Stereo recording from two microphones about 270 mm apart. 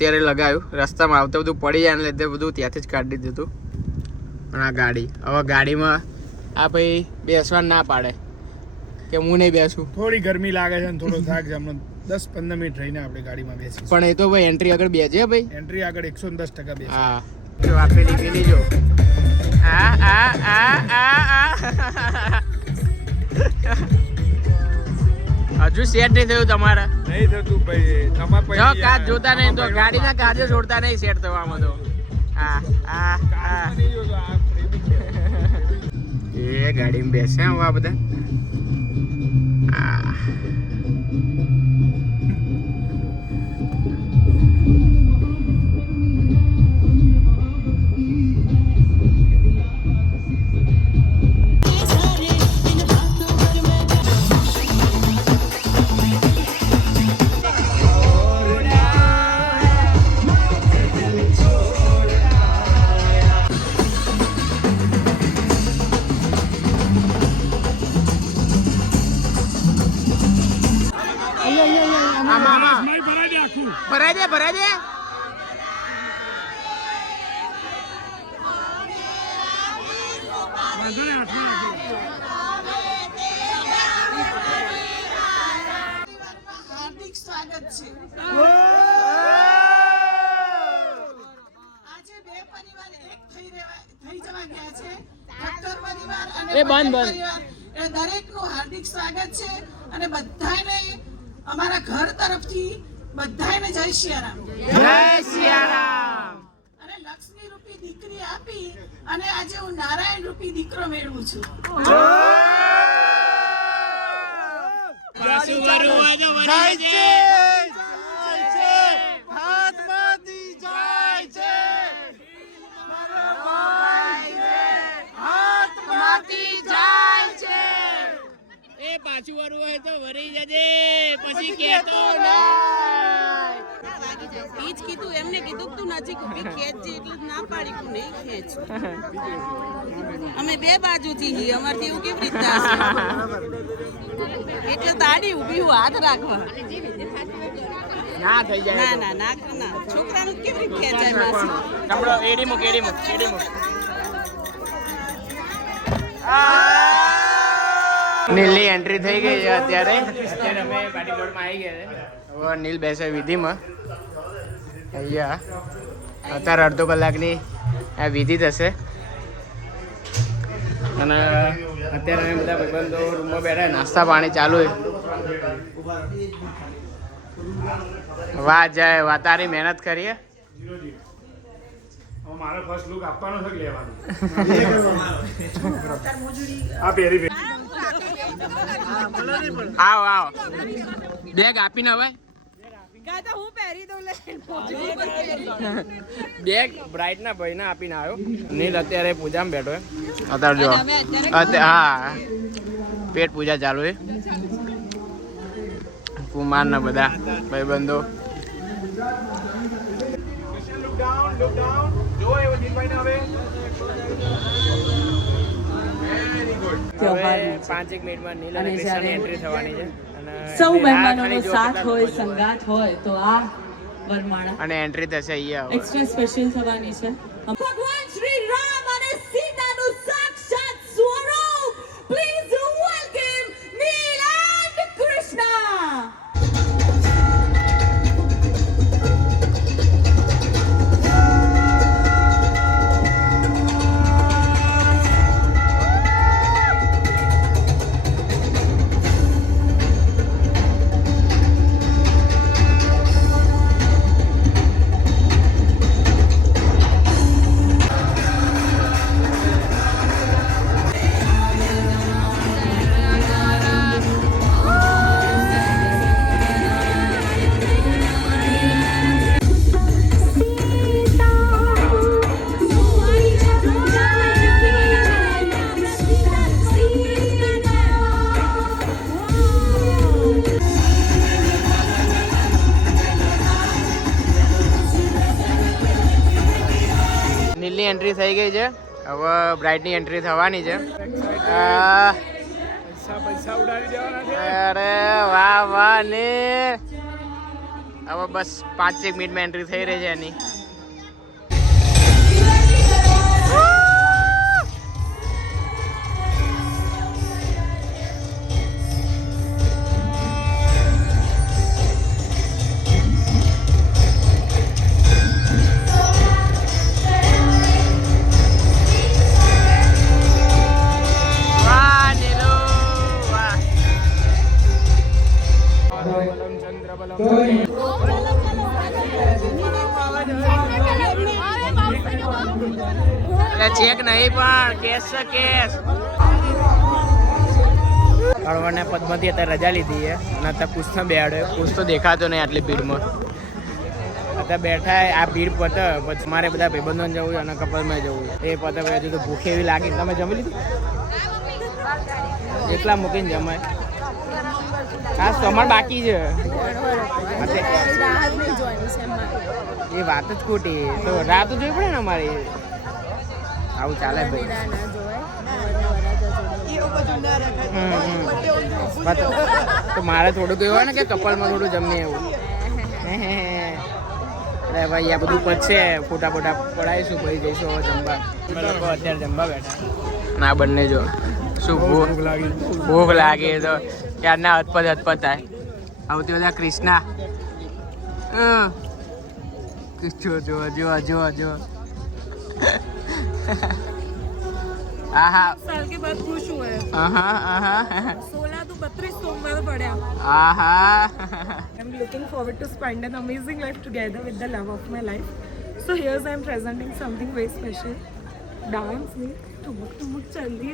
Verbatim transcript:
અત્યારે લગાવ્યું, રસ્તામાં આવતા બધું પડી જાય ને લીધે બધું ત્યાંથી જ કાઢી દીધું. અને આ ગાડી, હવે ગાડીમાં આ ભાઈ બેસવા ના પાડે કે હું નહીં બેસું, થોડી ગરમી લાગે છે ને થોડો થાક છે, હમણાં દસ પંદર મિનિટ રહીને આપણે ગાડીમાં બેસી. પણ એ તો ભાઈ એન્ટ્રી આગળ બેસે ભાઈ, એન્ટ્રી આગળ એકસો દસ ટકા બેસે. હા જો આપેલી પેલી જો આ આ આ આ હજુ સેટ નહીં થયું તમારા? નહીં થતું ભાઈ, તમાર પછી જો કાચ જોતા નહીં તો ગાડીના કાચે છોડતા નહીં સેટ થવામાં તો. આ આ આ એ ગાડીમાં બેસે હવે આ બધા. ભરાઈ દે ભરાઈ દે. હાર્દિક સ્વાગત છે. આજે બે પરિવાર એક થઈ થઈ જવા ગયા છે, ઠક્કર પરિવાર અને એ બંધ બંધ એ દરેકનું હાર્દિક સ્વાગત છે અને બધાને અમારા ઘર તરફથી બધાને જય સિયારામ. જય સિયારામ. અને લક્ષ્મી રૂપી દીકરી આપી અને આજે હું નારાયણ રૂપી દીકરો મેળવું છું. પાછું વાળું હોય તો વરી જજે, પછી કેતો ના. ઈ જ કીધું, એમને કીધું તું નજીક ઉભી ખેંચજે એટલે ના પાડી તું નહીં ખેંચ. અમે બે બાજુથી હી, અમારથી એવું કેવી રીતના એટલે તાડી ઊભી હું હાથ રાખવા ના થઈ જાય. ના ના ના ના છોકરાનું કેવી રીતે ખેંચાય માસી? કપડો એડી મુક એડી મુક એડી મુક. નીલની એન્ટ્રી થઈ ગઈ છે અત્યારે. અત્યારે અમે પાર્ટી પ્લોટમાં આવી ગયા છે. હવે નીલ બેસે વિધિમાં. અહીંયા અત્યારે અડધો કલાકની આ વિધિ થશે અને અત્યારે અમે બધા ભાઈબંધો રૂમમાં બેઠા, નાસ્તા પાણી ચાલુ. વાહ જાય વાહ, તારી મહેનત કરીએ. મારો ફર્સ્ટ લુક આપવાનો છે લેવાનું. આ પેરી આવો આવો બેગ આપીને હવે હું પહેરી દઉં. બેગ બ્રાઇટ ના ભાઈ ને આપીને આવ્યો. નીલ અત્યારે પૂજામાં બેઠો અત્યારે જો હા પેટ પૂજા ચાલુ છે. કુમાર ના બધા ભાઈબંધો પાંચ એક મિનિટમાં નીલ અને એન્ટ્રી થવાની છે. સૌ મહેમાનોનો સાથ હોય, સંગાત હોય તો આ વરમાળા અને એન્ટ્રી થશે અહીંયા એક્સ્ટ્રા સ્પેશિયલ થવાની છે. ભગવાન શ્રી રામ અને સીતાનું સાક્ષાત સ્વરૂપ. Please welcome Neel and Krishna. નીલની entry થઈ ગઈ છે, હવે બ્રાઇડની એન્ટ્રી થવાની છે. અરે વાહ વાહ નીલ. હવે બસ પાંચ એક મિનિટમાં એન્ટ્રી થઈ રહી છે એની. ચેક નહીં પણ કેશ છે કેશ. હળવદને પદ્મથી અત્યારે રજા લીધી છે અને અત્યારે કુશનો બેહાડ્યો. કુશ તો દેખાતો નહીં આટલી ભીડમાં. અત્યારે બેઠા આ ભીડ પતે પછી મારે બધા ભાઈબંધોને જવું અને કપલમાં જવું. એ પતે હજુ તો ભૂખ એવી લાગી. તમે જમી લીધું? એટલા મૂકીને જમાય. ખાસ તો અમારે બાકી છે. એ વાત જ ખોટી. તો રાત તો જોઈ પડે ને અમારી. આવું ચાલે ભાઈ. તો મારે થોડુંક એવું હોય ને કે કપલમાં થોડું જમીએ એવું. અરે ભાઈ આ બધું પછે ફોટા ફોટા પડાવીશું ભાઈ. જઈશું હવે જમવા. લોકો અત્યારે જમવા બેઠા ના બંને જો શું ભૂખ લાગી ભૂખ લાગી તો ક્યારના હથપત હથપત થાય. આવતી બધા કૃષ્ણા જો જો જો જો જો आहा साल के बाद खुश हुए हैं. आहा आहा सोलह तो बत्तीस सोमवार पड़ा. आहा I'm looking forward to spend an amazing life together with the love of my life. So here's I'm presenting something very special. Dance में ठुमक ठुमक चल रही है.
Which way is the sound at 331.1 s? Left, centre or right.
Right.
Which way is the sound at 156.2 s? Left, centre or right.
Centre.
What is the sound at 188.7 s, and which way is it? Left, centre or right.
Speech, right.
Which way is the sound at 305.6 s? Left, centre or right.
Left.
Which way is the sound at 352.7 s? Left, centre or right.
Centre.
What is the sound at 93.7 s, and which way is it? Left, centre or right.
Speech, centre.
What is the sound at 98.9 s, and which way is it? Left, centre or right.
A woman's voice, right.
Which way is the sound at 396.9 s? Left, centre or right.
Centre.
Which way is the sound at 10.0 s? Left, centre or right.
Centre.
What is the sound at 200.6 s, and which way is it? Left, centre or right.
Speech, centre.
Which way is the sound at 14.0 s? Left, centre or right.
Right.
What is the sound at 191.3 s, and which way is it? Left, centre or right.
Speech, centre.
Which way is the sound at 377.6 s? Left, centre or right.
Left.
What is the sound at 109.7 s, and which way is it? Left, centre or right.
Speech, centre.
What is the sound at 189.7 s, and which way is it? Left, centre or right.
Speech, centre.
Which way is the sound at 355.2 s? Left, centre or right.
Centre.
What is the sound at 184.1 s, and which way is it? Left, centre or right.
Speech, centre.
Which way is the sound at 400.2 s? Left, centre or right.
Centre.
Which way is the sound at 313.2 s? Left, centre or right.
Centre.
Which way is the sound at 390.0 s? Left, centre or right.
Centre.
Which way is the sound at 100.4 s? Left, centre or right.
Right.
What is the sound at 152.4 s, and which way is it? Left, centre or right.
Speech, left.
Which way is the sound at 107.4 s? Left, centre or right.
Right.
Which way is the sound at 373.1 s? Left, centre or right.
Centre.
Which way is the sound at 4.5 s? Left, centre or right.
Centre.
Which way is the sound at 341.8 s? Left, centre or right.
Centre.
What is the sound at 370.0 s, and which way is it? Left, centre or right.
Speech, centre.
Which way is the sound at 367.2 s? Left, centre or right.
Centre.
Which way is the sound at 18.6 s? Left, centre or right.
Left.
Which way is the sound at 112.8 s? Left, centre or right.
Centre.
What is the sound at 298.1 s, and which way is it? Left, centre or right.
A man's voice, centre.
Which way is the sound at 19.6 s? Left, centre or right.
Centre.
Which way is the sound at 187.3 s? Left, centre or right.
Centre.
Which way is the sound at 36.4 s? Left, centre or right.
Centre.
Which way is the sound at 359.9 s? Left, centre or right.
Centre.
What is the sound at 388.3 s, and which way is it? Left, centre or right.
Speech, centre.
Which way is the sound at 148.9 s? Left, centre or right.
Left.